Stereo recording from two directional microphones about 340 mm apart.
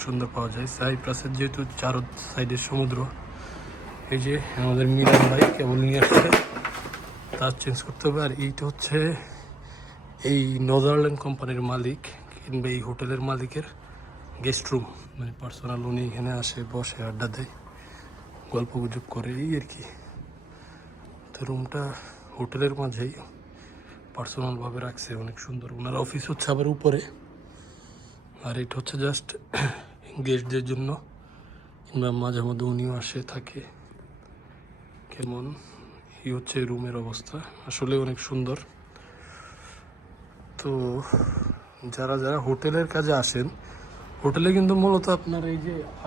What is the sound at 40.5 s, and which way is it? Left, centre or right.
Speech, centre.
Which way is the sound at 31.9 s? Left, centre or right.
Centre.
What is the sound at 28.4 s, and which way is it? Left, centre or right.
Speech, centre.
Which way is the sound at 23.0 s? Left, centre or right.
Centre.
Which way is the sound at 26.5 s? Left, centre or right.
Centre.